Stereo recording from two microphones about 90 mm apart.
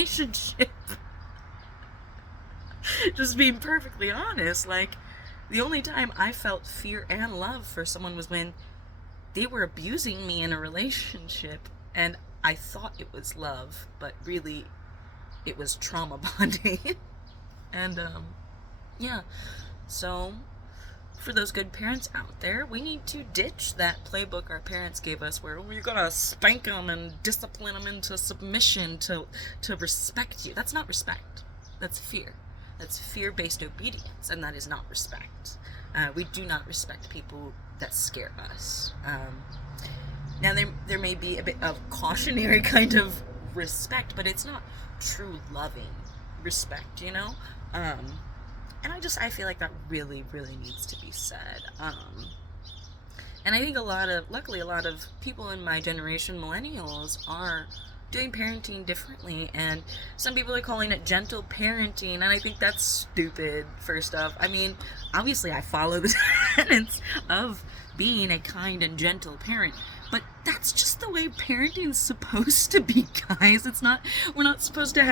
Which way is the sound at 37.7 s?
45° right (ahead or behind).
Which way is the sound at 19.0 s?
45° right (ahead or behind).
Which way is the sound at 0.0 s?
35° right (ahead or behind).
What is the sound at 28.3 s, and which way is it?
Speech, 55° right (ahead or behind).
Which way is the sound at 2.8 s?
25° right (ahead or behind).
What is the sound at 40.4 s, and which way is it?
Speech, 35° right (ahead or behind).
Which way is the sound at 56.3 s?
45° right (ahead or behind).